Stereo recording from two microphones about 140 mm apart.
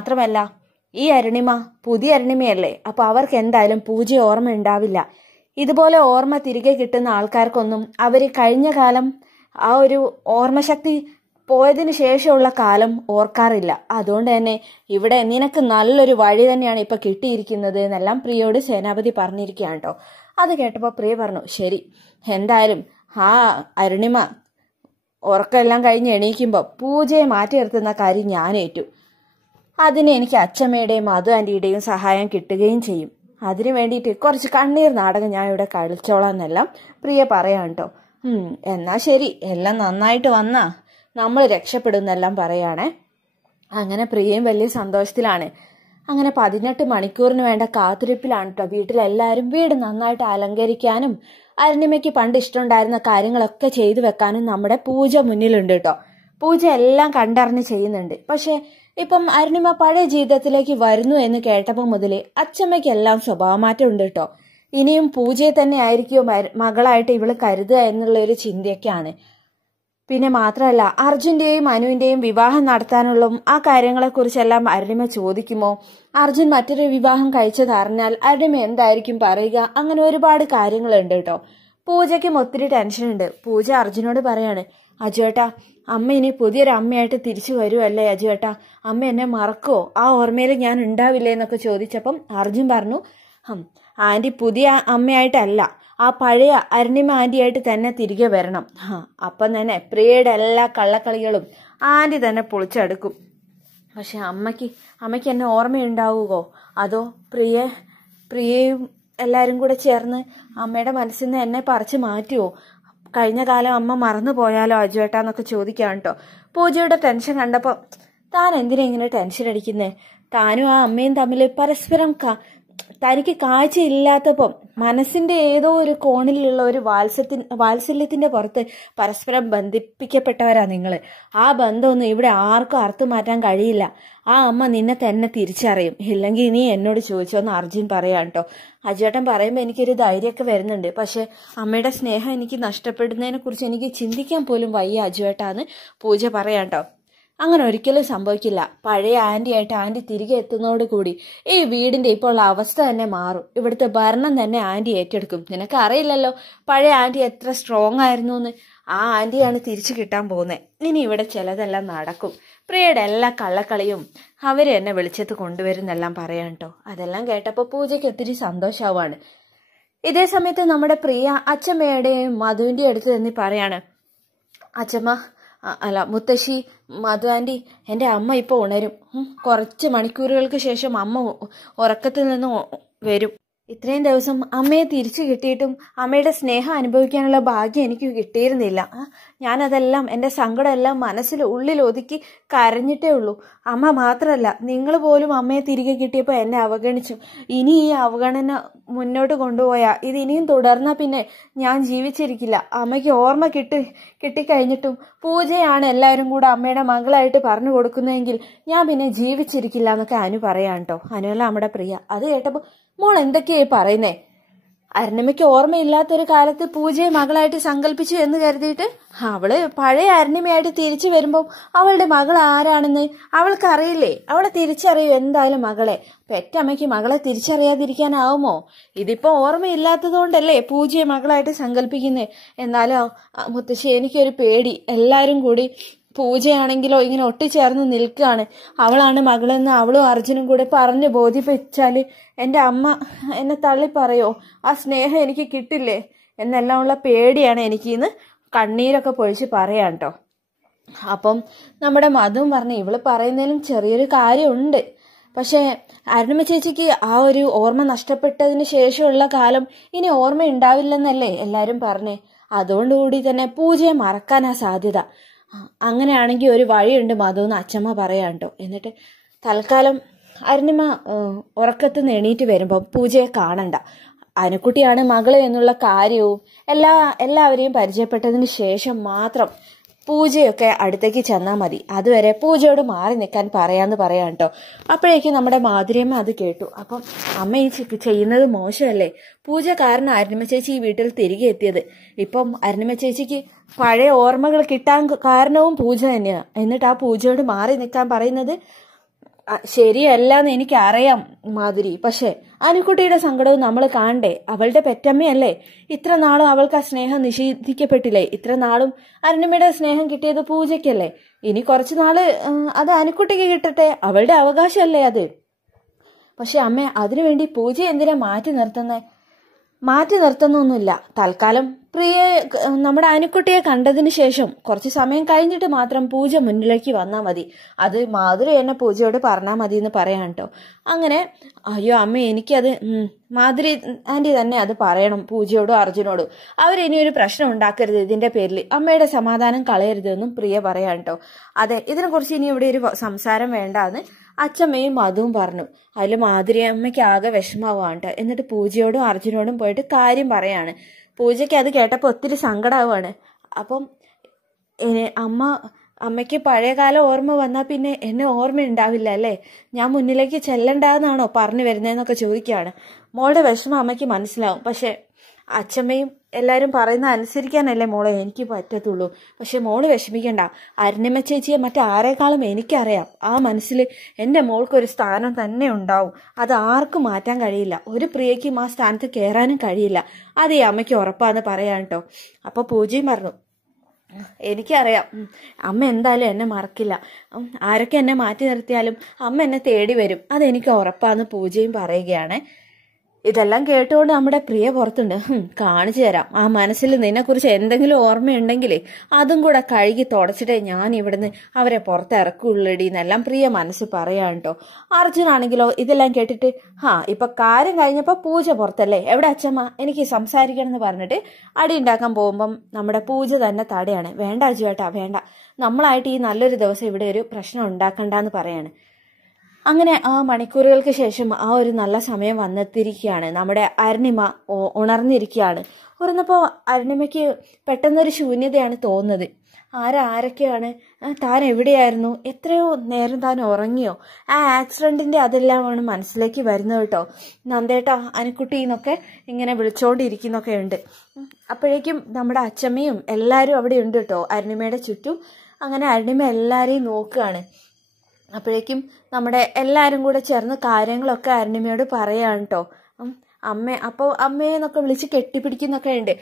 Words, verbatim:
മാത്രമല്ല ഈ അരുണിമ പുതിയ അരുണിമയല്ലേ, അപ്പൊ അവർക്ക് എന്തായാലും പൂജയെ ഓർമ്മ ഉണ്ടാവില്ല. ഇതുപോലെ ഓർമ്മ തിരികെ കിട്ടുന്ന ആൾക്കാർക്കൊന്നും അവര് കഴിഞ്ഞ കാലം ആ ഒരു ഓർമ്മശക്തി പോയതിനു ശേഷമുള്ള കാലം ഓർക്കാറില്ല. അതുകൊണ്ട് തന്നെ ഇവിടെ നിനക്ക് നല്ലൊരു വഴി തന്നെയാണ് ഇപ്പൊ കിട്ടിയിരിക്കുന്നത് എന്നെല്ലാം പ്രിയയോട് സേനാപതി പറഞ്ഞിരിക്കുകയാണ് കേട്ടോ. അത് കേട്ടപ്പോ പ്രിയ പറഞ്ഞു, ശരി, എന്തായാലും ആ അരുണിമ ഉറക്കെല്ലാം കഴിഞ്ഞ് എണീക്കുമ്പോ പൂജയെ മാറ്റി നിർത്തുന്ന കാര്യം ഞാൻ ഏറ്റു. അതിന് എനിക്ക് അച്ഛമ്മയുടെയും മധു ആന്റിയുടെയും സഹായം കിട്ടുകയും ചെയ്യും. അതിനു വേണ്ടിയിട്ട് കുറച്ച് കണ്ണീർ നാടകം ഞാൻ ഇവിടെ കളിച്ചോളാം എന്നെല്ലാം പ്രിയ പറയാം കേട്ടോ. ഉം എന്നാ ശരി, എല്ലാം നന്നായിട്ട് വന്നാ നമ്മൾ രക്ഷപ്പെടുന്നെല്ലാം പറയാണേ. അങ്ങനെ പ്രിയയും വലിയ സന്തോഷത്തിലാണ്. അങ്ങനെ പതിനെട്ട് മണിക്കൂറിന് വേണ്ട കാത്തിരിപ്പിലാണ് കേട്ടോ വീട്ടിലെല്ലാവരും. വീട് നന്നായിട്ട് അലങ്കരിക്കാനും അരുണിമയ്ക്ക് പണ്ട് ഇഷ്ടമുണ്ടായിരുന്ന കാര്യങ്ങളൊക്കെ ചെയ്തു വെക്കാനും നമ്മുടെ പൂജ മുന്നിലുണ്ട് കേട്ടോ. പൂജ എല്ലാം കണ്ടറിഞ്ഞ് ചെയ്യുന്നുണ്ട്. പക്ഷെ ഇപ്പം അരുണിമ പഴയ ജീവിതത്തിലേക്ക് വരുന്നു എന്ന് കേട്ടപ്പോൾ മുതലേ അച്ഛമ്മയ്ക്കെല്ലാം സ്വഭാവമാറ്റം ഉണ്ട് കേട്ടോ. ഇനിയും പൂജയെ തന്നെ ആയിരിക്കും മകളായിട്ട് ഇവള് കരുതുക എന്നുള്ള ഒരു ചിന്തയൊക്കെയാണ്. പിന്നെ മാത്രമല്ല അർജുന്റെയും അനുവിന്റെയും വിവാഹം നടത്താനുള്ള ആ കാര്യങ്ങളെക്കുറിച്ചെല്ലാം അരുണിമ ചോദിക്കുമോ, അർജുൻ മറ്റൊരു വിവാഹം കഴിച്ചതറിഞ്ഞാൽ അരുണിമ എന്തായിരിക്കും പറയുക, അങ്ങനെ ഒരുപാട് കാര്യങ്ങളുണ്ട് കേട്ടോ. പൂജയ്ക്കും ഒത്തിരി ടെൻഷനുണ്ട്. പൂജ അർജുനോട് പറയാണ്, അജുവേട്ടാ അമ്മ ഇനി പുതിയൊരു അമ്മയായിട്ട് തിരിച്ചു വരുമല്ലേ അജുവേട്ടാ, അമ്മ എന്നെ മറക്കോ, ആ ഓർമ്മയിൽ ഞാൻ ഉണ്ടാവില്ലേ എന്നൊക്കെ ചോദിച്ചപ്പം അർജുൻ പറഞ്ഞു, ഹം ആന്റി പുതിയ അമ്മയായിട്ടല്ല, ആ പഴയ അരുണിമ ആന്റിയായിട്ട് തന്നെ തിരികെ വരണം. ഹാ അപ്പം തന്നെ പ്രിയയുടെ എല്ലാ കള്ളക്കളികളും ആന്റി തന്നെ പൊളിച്ചെടുക്കും. പക്ഷെ അമ്മയ്ക്ക് അമ്മയ്ക്ക് എന്നെ ഓർമ്മയുണ്ടാവുകയോ, അതോ പ്രിയ പ്രിയയും എല്ലാവരും കൂടെ ചേർന്ന് അമ്മയുടെ മനസ്സിൽ നിന്ന് എന്നെ പറിച്ചു മാറ്റുമോ, കഴിഞ്ഞ കാലം അമ്മ മറന്നു പോയാലോ അജുവേട്ടാന്നൊക്കെ ചോദിക്കാണ് കേട്ടോ. പൂജയുടെ ടെൻഷൻ കണ്ടപ്പോൾ താൻ എന്തിനാ ഇങ്ങനെ ടെൻഷൻ അടിക്കുന്നേ, താനും ആ അമ്മയും തമ്മിൽ പരസ്പരം തനിക്ക് കാഴ്ചയില്ലാത്തപ്പം മനസ്സിന്റെ ഏതോ ഒരു കോണിലുള്ള ഒരു വാത്സല്യത്തി വാത്സല്യത്തിന്റെ പുറത്ത് പരസ്പരം ബന്ധിപ്പിക്കപ്പെട്ടവരാ നിങ്ങള്. ആ ബന്ധമൊന്നും ഇവിടെ ആർക്കും അർത്ഥം മാറ്റാൻ കഴിയില്ല. ആ അമ്മ നിന്നെ തന്നെ തിരിച്ചറിയും, ഇല്ലെങ്കിൽ നീ എന്നോട് ചോദിച്ചോന്ന് അർജുൻ പറയാൻ കേട്ടോ. അജുവേട്ടൻ പറയുമ്പോൾ എനിക്കൊരു ധൈര്യമൊക്കെ വരുന്നുണ്ട്. പക്ഷെ അമ്മയുടെ സ്നേഹം എനിക്ക് നഷ്ടപ്പെടുന്നതിനെ കുറിച്ച് എനിക്ക് ചിന്തിക്കാൻ പോലും വയ്യ അജുവേട്ടാന്ന് പൂജ പറയാൻ കേട്ടോ. അങ്ങനെ ഒരിക്കലും സംഭവിക്കില്ല. പഴയ ആന്റിയായിട്ട് ആന്റി തിരികെ എത്തുന്നതോടുകൂടി ഈ വീടിന്റെ ഇപ്പോൾ ഉള്ള അവസ്ഥ തന്നെ മാറും. ഇവിടുത്തെ ഭരണം തന്നെ ആന്റി ഏറ്റെടുക്കും. നിനക്ക് അറിയില്ലല്ലോ പഴയ ആന്റി എത്ര സ്ട്രോങ് ആയിരുന്നു എന്ന്. ആ ആന്റിയാണ് തിരിച്ചു കിട്ടാൻ പോകുന്നത്. ഇനി ഇവിടെ ചിലതെല്ലാം നടക്കും. പ്രിയയുടെ എല്ലാ കള്ളക്കളിയും അവര് എന്നെ വെളിച്ചത്ത് കൊണ്ടുവരുന്നെല്ലാം പറയാൻ കേട്ടോ. അതെല്ലാം കേട്ടപ്പോൾ പൂജയ്ക്ക് ഒത്തിരി സന്തോഷമാവാണ്. ഇതേ സമയത്ത് നമ്മുടെ പ്രിയ അച്ഛമ്മയുടെയും മധുവിന്റെ അടുത്ത് നിന്ന് പറയാണ്, അച്ഛമ്മ അല്ല മുത്തശ്ശി മധു ആന്റി, എൻ്റെ അമ്മ ഇപ്പോൾ ഉണരും. കുറച്ച് മണിക്കൂറുകൾക്ക് ശേഷം അമ്മ ഉറക്കത്തിൽ നിന്ന് വരും. ഇത്രയും ദിവസം അമ്മയെ തിരിച്ചു കിട്ടിയിട്ടും അമ്മയുടെ സ്നേഹം അനുഭവിക്കാനുള്ള ഭാഗ്യം എനിക്ക് കിട്ടിയിരുന്നില്ല. ഞാനതെല്ലാം എൻ്റെ സങ്കടമെല്ലാം മനസ്സിൽ ഉള്ളിൽ ഒതുക്കി കരഞ്ഞിട്ടേ ഉള്ളൂ. അമ്മ മാത്രമല്ല നിങ്ങൾ പോലും അമ്മയെ തിരികെ കിട്ടിയപ്പോൾ എന്നെ അവഗണിച്ചു. ഇനി ഈ അവഗണന മുന്നോട്ട് കൊണ്ടുപോയാൽ ഇത് ഇനിയും തുടർന്നാൽ പിന്നെ ഞാൻ ജീവിച്ചിരിക്കില്ല. അമ്മയ്ക്ക് ഓർമ്മ കിട്ടി കിട്ടിക്കഴിഞ്ഞിട്ടും പൂജയാണ് എല്ലാവരും കൂടെ അമ്മയുടെ മകളായിട്ട് പറഞ്ഞു കൊടുക്കുന്നതെങ്കിൽ ഞാൻ പിന്നെ ജീവിച്ചിരിക്കില്ല എന്നൊക്കെ അനു പറയാൻ കേട്ടോ. അനുവല്ല നമ്മുടെ പ്രിയ. അത് കേട്ടപ്പോൾ മോൾ എന്തൊക്കെയായി പറയുന്നേ, അരുണിമയ്ക്ക് ഓർമ്മയില്ലാത്തൊരു കാലത്ത് പൂജയെ മകളായിട്ട് സങ്കല്പിച്ചു എന്ന് കരുതിയിട്ട് അവള് പഴയ അരുണിമയായിട്ട് തിരിച്ചു വരുമ്പോൾ അവളുടെ മകൾ ആരാണെന്ന് അവൾക്കറിയില്ലേ? അവളെ തിരിച്ചറിയൂ എന്തായാലും മകളെ. പെറ്റമ്മയ്ക്ക് മകളെ തിരിച്ചറിയാതിരിക്കാനാവുമോ? ഇതിപ്പോ ഓർമ്മയില്ലാത്തത് കൊണ്ടല്ലേ പൂജയെ മകളായിട്ട് സങ്കല്പിക്കുന്നേ. എന്നാലോ മുത്തശ്ശി എനിക്കൊരു പേടി, എല്ലാരും കൂടി പൂജയാണെങ്കിലോ ഇങ്ങനെ ഒട്ടിച്ചേർന്ന് നിൽക്കുകയാണ്. അവളാണ് മകളെന്ന് അവളും അർജുനും കൂടെ പറഞ്ഞ് ബോധിപ്പിച്ചാൽ എൻ്റെ അമ്മ എന്നെ തള്ളി പറയോ, ആ സ്നേഹം എനിക്ക് കിട്ടില്ലേ എന്നെല്ലാം ഉള്ള പേടിയാണ് എനിക്കിന്ന് കണ്ണീരൊക്കെ പൊഴിച്ച് പറയാം കേട്ടോ. അപ്പം നമ്മുടെ മധുവും പറഞ്ഞു ഇവള് പറയുന്നതിലും ചെറിയൊരു കാര്യമുണ്ട്. പക്ഷേ അരുണിമ ചേച്ചിക്ക് ആ ഒരു ഓർമ്മ നഷ്ടപ്പെട്ടതിന് ശേഷമുള്ള കാലം ഇനി ഓർമ്മ ഉണ്ടാവില്ലെന്നല്ലേ എല്ലാവരും പറഞ്ഞേ. അതുകൊണ്ടുകൂടി തന്നെ പൂജയെ മറക്കാനാ സാധ്യത. അങ്ങനെയാണെങ്കിൽ ഒരു വഴിയുണ്ട് മധു എന്ന് അച്ഛമ്മ പറയാം കേട്ടോ. എന്നിട്ട് തൽക്കാലം അരുണിമ ഉറക്കത്ത് നിന്ന് എണീറ്റ് വരുമ്പോൾ പൂജയെ കാണണ്ട, അനുക്കുട്ടിയാണ് മകള് എന്നുള്ള കാര്യവും എല്ലാ എല്ലാവരെയും പരിചയപ്പെട്ടതിന് ശേഷം മാത്രം പൂജയൊക്കെ അടുത്തേക്ക് ചെന്നാൽ മതി. അതുവരെ പൂജയോട് മാറി നിൽക്കാൻ പറയാന്ന് പറയാം കേട്ടോ. അപ്പോഴേക്കും നമ്മുടെ മാധുര്യമ്മ അത് കേട്ടു. അപ്പം അമ്മ ഈ ചെയ്യുന്നത് മോശമല്ലേ, പൂജ കാരണം അരുണിമ ചേച്ചി ഈ വീട്ടിൽ തിരികെ എത്തിയത്. ഇപ്പം അരുണിമ ചേച്ചിക്ക് പഴയ ഓർമ്മകൾ കിട്ടാൻ കാരണവും പൂജ തന്നെയാണ്. എന്നിട്ട് ആ പൂജയോട് മാറി നിൽക്കാൻ പറയുന്നത് ശരിയല്ല എന്ന് എനിക്കറിയാം മാധുരി. പക്ഷെ അനുക്കുട്ടിയുടെ സങ്കടവും നമ്മൾ കാണണ്ടേ, അവളുടെ പെറ്റമ്മയല്ലേ. ഇത്ര നാളും അവൾക്ക് ആ സ്നേഹം നിഷേധിക്കപ്പെട്ടില്ലേ, ഇത്ര നാളും അരുണിമയുടെ സ്നേഹം കിട്ടിയത് പൂജയ്ക്കല്ലേ. ഇനി കുറച്ചു നാള് അത് അനുക്കുട്ടിക്ക് കിട്ടട്ടെ, അവളുടെ അവകാശമല്ലേ അത്. പക്ഷെ അമ്മ അതിനുവേണ്ടി പൂജ എന്തിനാ മാറ്റി നിർത്തുന്നത്? മാറ്റി നിർത്തുന്നൊന്നുമില്ല. തൽക്കാലം പ്രിയ നമ്മുടെ അനുക്കുട്ടിയെ കണ്ടതിന് ശേഷം കുറച്ച് സമയം കഴിഞ്ഞിട്ട് മാത്രം പൂജ മുന്നിലേക്ക് വന്നാൽ മതി. അത് മാധുരി എന്നെ പൂജയോട് പറഞ്ഞാൽ മതി എന്ന് പറയാം കേട്ടോ. അങ്ങനെ അയ്യോ അമ്മ എനിക്കത് മാധുരി ആൻറ്റി തന്നെ അത് പറയണം പൂജയോടും അർജുനോടും. അവരിനിയൊരു പ്രശ്നം ഉണ്ടാക്കരുത് ഇതിന്റെ പേരിൽ, അമ്മയുടെ സമാധാനം കളയരുതെന്നും പ്രിയ പറയാം കേട്ടോ. അതെ, ഇതിനെക്കുറിച്ച് ഇനി ഇവിടെ ഒരു സംസാരം വേണ്ടാന്ന് അച്ഛമ്മയും മധുവും പറഞ്ഞു. അതിൽ മാധുരി അമ്മയ്ക്ക് ആകെ വിഷമാവാണ് കേട്ടോ. എന്നിട്ട് പൂജയോടും അർജുനോടും പോയിട്ട് കാര്യം പറയാണ്. പൂജയ്ക്ക് അത് കേട്ടപ്പോൾ ഒത്തിരി സങ്കടമാവാണ്. അപ്പം അമ്മ അമ്മയ്ക്ക് പഴയകാല ഓർമ്മ വന്നാൽ പിന്നെ എന്നെ ഓർമ്മ ഉണ്ടാവില്ല അല്ലേ, ഞാൻ മുന്നിലേക്ക് ചെല്ലണ്ടെന്നാണോ പറഞ്ഞു വരുന്നതെന്നൊക്കെ ചോദിക്കുകയാണ്. മോളുടെ വിഷമം അമ്മയ്ക്ക് മനസ്സിലാവും, പക്ഷെ അച്ഛമ്മയും എല്ലാവരും പറയുന്ന അനുസരിക്കാനല്ലേ മോളെ എനിക്ക് പറ്റത്തുള്ളൂ. പക്ഷെ മോള് വിഷമിക്കണ്ട, അരുണിമ ചേച്ചിയെ മറ്റാരേക്കാളും എനിക്കറിയാം. ആ മനസ്സിൽ എൻ്റെ മോൾക്കൊരു സ്ഥാനം തന്നെ ഉണ്ടാവും, അത് ആർക്കും മാറ്റാൻ കഴിയില്ല. ഒരു പ്രിയയ്ക്കും ആ സ്ഥാനത്ത് കയറാനും കഴിയില്ല, അത് ഈ അമ്മയ്ക്ക് ഉറപ്പാന്ന് പറയാൻ കേട്ടോ. അപ്പൊ പൂജയും പറഞ്ഞു എനിക്കറിയാം അമ്മ എന്തായാലും എന്നെ മറക്കില്ല, ആരൊക്കെ എന്നെ മാറ്റി നിർത്തിയാലും അമ്മ എന്നെ തേടി വരും, അതെനിക്ക് ഉറപ്പാന്ന് പൂജയും പറയുകയാണ്. ഇതെല്ലാം കേട്ടുകൊണ്ട് നമ്മുടെ പ്രിയ പുറത്തുണ്ട്. കാണിച്ചു തരാം, ആ മനസ്സിൽ നിന്നെക്കുറിച്ച് എന്തെങ്കിലും ഓർമ്മയുണ്ടെങ്കിലേ അതും കൂടെ കഴുകി തുടച്ചിട്ടേ ഞാൻ ഇവിടുന്ന് അവരെ പുറത്തിറക്കുള്ളടി എന്നെല്ലാം പ്രിയ മനസ്സ് പറയാൻ കേട്ടോ. അർജുനാണെങ്കിലോ ഇതെല്ലാം കേട്ടിട്ട് ഹാ ഇപ്പൊ കാര്യം കഴിഞ്ഞപ്പോ പൂജ പുറത്തല്ലേ, എവിടെ അച്ഛമ്മ എനിക്ക് സംസാരിക്കണം എന്ന് പറഞ്ഞിട്ട് അടി ഉണ്ടാക്കാൻ പോകുമ്പം നമ്മുടെ പൂജ തന്നെ തടയാണ്. വേണ്ട അജുവേട്ടാ വേണ്ട, നമ്മളായിട്ട് ഈ നല്ലൊരു ദിവസം ഇവിടെ ഒരു പ്രശ്നം ഉണ്ടാക്കണ്ടെന്ന് പറയാണ്. അങ്ങനെ ആ മണിക്കൂറുകൾക്ക് ശേഷം ആ ഒരു നല്ല സമയം വന്നെത്തിയിരിക്കുകയാണ്. നമ്മുടെ അരുണിമ ഉണർന്നിരിക്കുകയാണ്. ഉണർന്നപ്പോൾ അരുണിമയ്ക്ക് പെട്ടെന്നൊരു ശൂന്യതയാണ് തോന്നുന്നത്. ആരാ ആരൊക്കെയാണ്, താൻ എവിടെയായിരുന്നു, എത്രയോ നേരം താൻ ഉറങ്ങിയോ, ആ ആക്സിഡന്റിന്റെ അതെല്ലാമാണ് മനസ്സിലേക്ക് വരുന്നത് കേട്ടോ. നന്ദേട്ടാ അനുക്കുട്ടി എന്നൊക്കെ ഇങ്ങനെ വിളിച്ചോണ്ടിരിക്കുന്നൊക്കെ ഉണ്ട്. അപ്പോഴേക്കും നമ്മുടെ അച്ഛമ്മയും എല്ലാവരും അവിടെ ഉണ്ട് കേട്ടോ അരുണിമയുടെ ചുറ്റും. അങ്ങനെ അരുണിമ എല്ലാവരെയും നോക്കുകയാണ്. അപ്പോഴേക്കും നമ്മുടെ എല്ലാവരും കൂടെ ചേർന്ന് കാര്യങ്ങളൊക്കെ അരുണിമയോട് പറയാണ് കേട്ടോ. അമ്മ അപ്പോൾ അമ്മയെന്നൊക്കെ വിളിച്ച് കെട്ടിപ്പിടിക്കുന്നൊക്കെ ഉണ്ട്.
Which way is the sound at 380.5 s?
75° right (ahead or behind).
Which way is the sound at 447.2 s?
35° right (ahead or behind).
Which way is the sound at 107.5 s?
35° right (ahead or behind).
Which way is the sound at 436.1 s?
20° right (ahead or behind).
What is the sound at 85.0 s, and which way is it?
A woman's voice, 65° right (ahead or behind).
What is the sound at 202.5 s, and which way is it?
Speech, 25° right (ahead or behind).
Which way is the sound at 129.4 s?
45° right (ahead or behind).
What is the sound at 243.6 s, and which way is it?
A woman's voice, 30° right (ahead or behind).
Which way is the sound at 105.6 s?
30° right (ahead or behind).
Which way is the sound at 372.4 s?
70° right (ahead or behind).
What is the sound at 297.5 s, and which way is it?
Speech, 30° right (ahead or behind).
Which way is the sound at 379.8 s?
60° right (ahead or behind).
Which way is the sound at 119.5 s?
55° right (ahead or behind).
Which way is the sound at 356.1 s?
60° right (ahead or behind).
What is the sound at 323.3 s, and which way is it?
A woman's voice, 60° right (ahead or behind).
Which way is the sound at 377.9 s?
70° right (ahead or behind).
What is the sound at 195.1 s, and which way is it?
Speech, 25° right (ahead or behind).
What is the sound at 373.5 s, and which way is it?
A woman's voice, 90° right.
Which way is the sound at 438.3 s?
70° right (ahead or behind).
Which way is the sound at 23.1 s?
30° right (ahead or behind).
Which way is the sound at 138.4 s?
65° right (ahead or behind).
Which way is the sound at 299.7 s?
35° right (ahead or behind).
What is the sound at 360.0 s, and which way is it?
Speech, 60° right (ahead or behind).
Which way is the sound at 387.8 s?
50° right (ahead or behind).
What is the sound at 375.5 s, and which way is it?
A woman's voice, 5° right (ahead or behind).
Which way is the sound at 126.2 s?
60° right (ahead or behind).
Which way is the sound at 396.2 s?
55° right (ahead or behind).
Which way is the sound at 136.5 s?
50° right (ahead or behind).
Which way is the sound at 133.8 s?
45° right (ahead or behind).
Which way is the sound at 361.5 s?
75° right (ahead or behind).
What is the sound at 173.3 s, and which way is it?
Speech, 10° right (ahead or behind).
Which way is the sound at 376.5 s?
40° right (ahead or behind).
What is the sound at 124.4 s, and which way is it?
A woman's voice, 50° right (ahead or behind).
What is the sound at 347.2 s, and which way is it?
A woman's voice, 90° right.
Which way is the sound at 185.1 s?
15° left (ahead or behind).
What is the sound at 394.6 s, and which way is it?
A woman's voice, 65° right (ahead or behind).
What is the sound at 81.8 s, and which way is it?
A woman's voice, 25° right (ahead or behind).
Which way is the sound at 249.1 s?
25° right (ahead or behind).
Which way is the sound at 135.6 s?
80° right.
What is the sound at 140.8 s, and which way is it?
A woman's voice, 40° right (ahead or behind).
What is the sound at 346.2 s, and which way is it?
A woman's voice, 60° right (ahead or behind).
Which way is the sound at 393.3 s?
25° right (ahead or behind).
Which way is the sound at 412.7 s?
45° right (ahead or behind).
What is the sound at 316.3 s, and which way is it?
A woman's voice, 35° right (ahead or behind).